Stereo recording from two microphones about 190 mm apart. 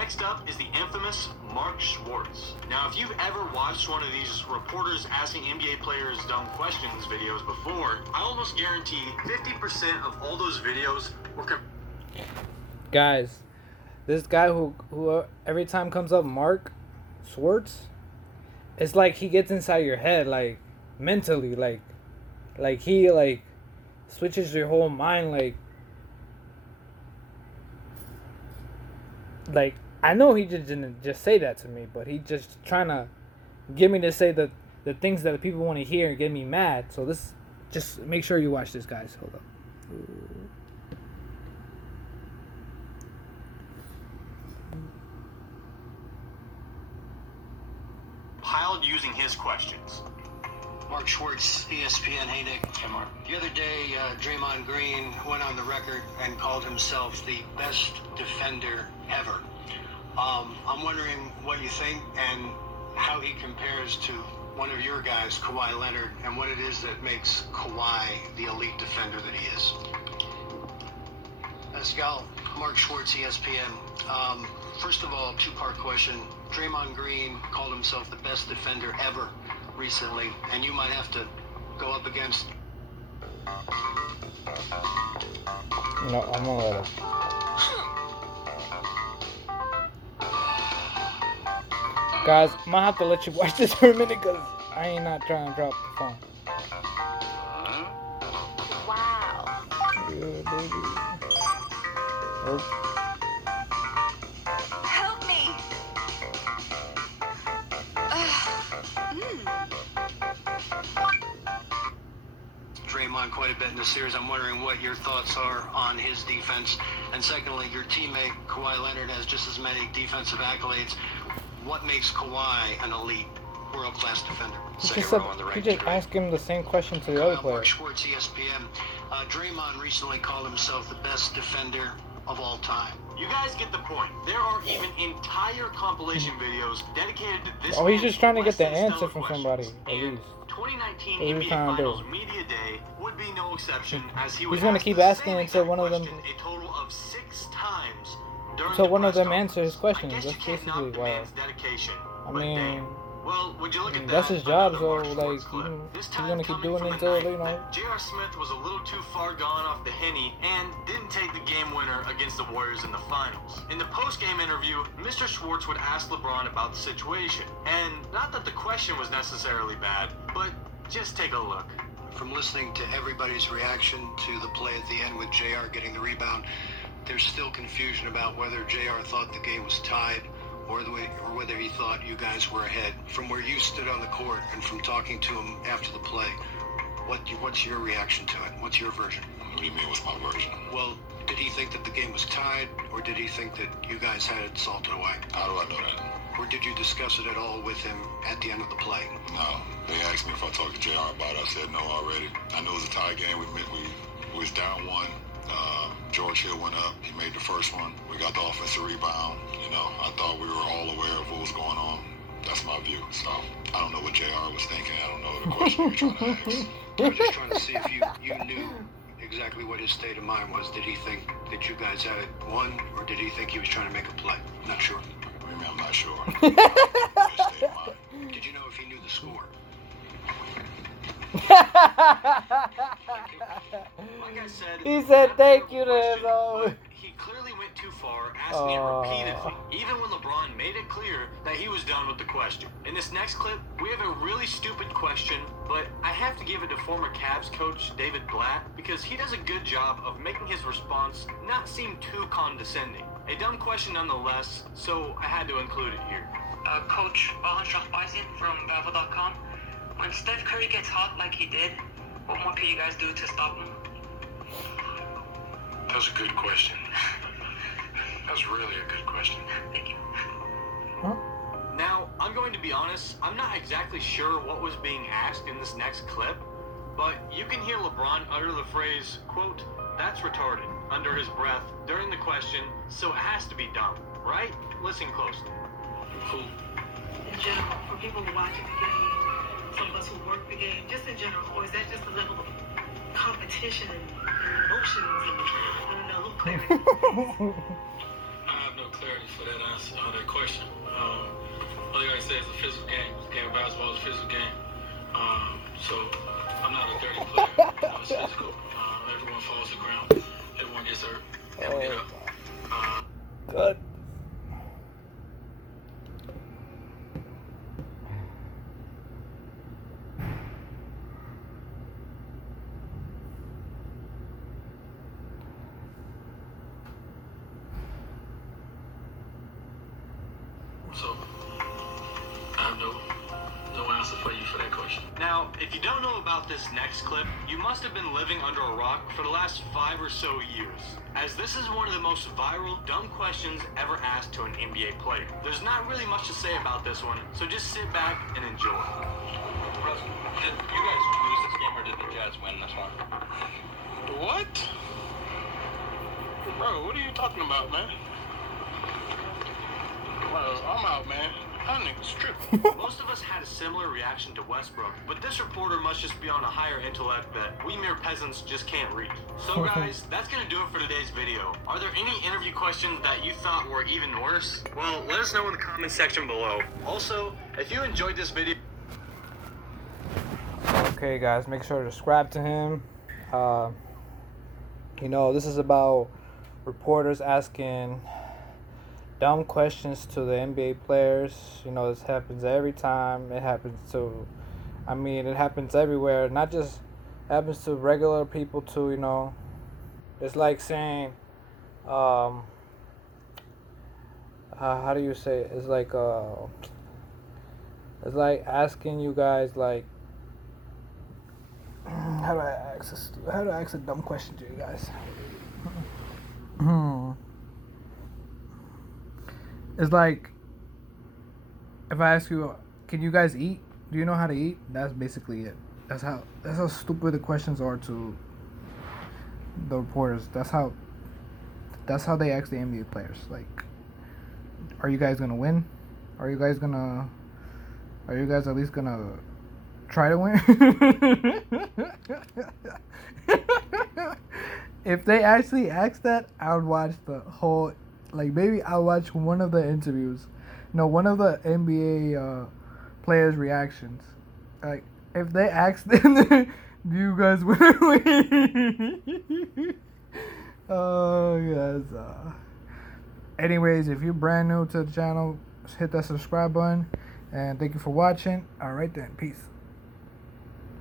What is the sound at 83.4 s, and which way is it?
Music, 20° left (ahead or behind).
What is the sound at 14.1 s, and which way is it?
Speech, 5° left (ahead or behind).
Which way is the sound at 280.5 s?
25° left (ahead or behind).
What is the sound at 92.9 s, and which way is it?
Speech, 25° left (ahead or behind).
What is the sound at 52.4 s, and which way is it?
Speech, 45° left (ahead or behind).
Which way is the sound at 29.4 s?
10° left (ahead or behind).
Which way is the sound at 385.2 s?
5° left (ahead or behind).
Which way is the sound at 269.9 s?
55° left (ahead or behind).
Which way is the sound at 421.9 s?
5° right (ahead or behind).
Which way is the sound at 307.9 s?
25° left (ahead or behind).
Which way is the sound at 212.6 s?
65° left (ahead or behind).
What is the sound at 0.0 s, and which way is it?
Speech, 20° left (ahead or behind).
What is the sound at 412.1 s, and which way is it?
Dog, centre (ahead or behind).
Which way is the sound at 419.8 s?
5° right (ahead or behind).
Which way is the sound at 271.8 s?
55° left (ahead or behind).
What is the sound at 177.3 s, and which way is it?
Speech, 60° left (ahead or behind).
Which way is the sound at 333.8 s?
35° left (ahead or behind).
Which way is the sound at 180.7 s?
50° left (ahead or behind).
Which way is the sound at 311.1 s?
10° left (ahead or behind).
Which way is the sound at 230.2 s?
60° left (ahead or behind).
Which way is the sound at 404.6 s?
Centre (ahead or behind).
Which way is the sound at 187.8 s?
60° left (ahead or behind).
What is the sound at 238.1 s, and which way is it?
Speech, 55° left (ahead or behind).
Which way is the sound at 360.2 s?
30° left (ahead or behind).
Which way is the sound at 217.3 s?
55° left (ahead or behind).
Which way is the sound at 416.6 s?
5° left (ahead or behind).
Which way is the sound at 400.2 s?
Centre (ahead or behind).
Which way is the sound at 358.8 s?
30° left (ahead or behind).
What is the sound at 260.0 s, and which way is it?
A woman's voice, 55° left (ahead or behind).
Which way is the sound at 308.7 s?
25° left (ahead or behind).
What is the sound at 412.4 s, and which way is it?
Speech, centre (ahead or behind).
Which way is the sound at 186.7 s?
60° left (ahead or behind).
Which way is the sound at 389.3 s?
Centre (ahead or behind).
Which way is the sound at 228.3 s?
60° left (ahead or behind).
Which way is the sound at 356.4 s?
25° left (ahead or behind).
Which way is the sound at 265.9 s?
55° left (ahead or behind).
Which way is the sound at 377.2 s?
25° left (ahead or behind).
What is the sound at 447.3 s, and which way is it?
A woman's voice, centre (ahead or behind).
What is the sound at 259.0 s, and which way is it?
Music, 55° left (ahead or behind).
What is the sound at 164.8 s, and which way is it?
Speech, 25° left (ahead or behind).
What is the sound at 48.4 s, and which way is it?
A man's voice, 20° left (ahead or behind).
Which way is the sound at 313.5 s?
25° left (ahead or behind).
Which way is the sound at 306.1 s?
25° left (ahead or behind).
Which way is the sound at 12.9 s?
30° left (ahead or behind).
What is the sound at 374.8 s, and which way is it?
Speech, centre (ahead or behind).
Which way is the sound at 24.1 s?
10° left (ahead or behind).